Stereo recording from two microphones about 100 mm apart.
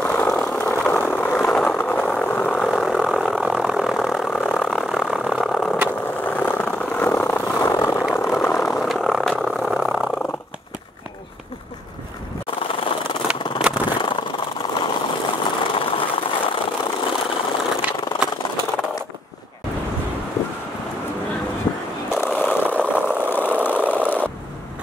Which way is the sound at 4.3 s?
15° left (ahead or behind).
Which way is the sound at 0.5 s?
20° left (ahead or behind).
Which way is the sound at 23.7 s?
15° right (ahead or behind).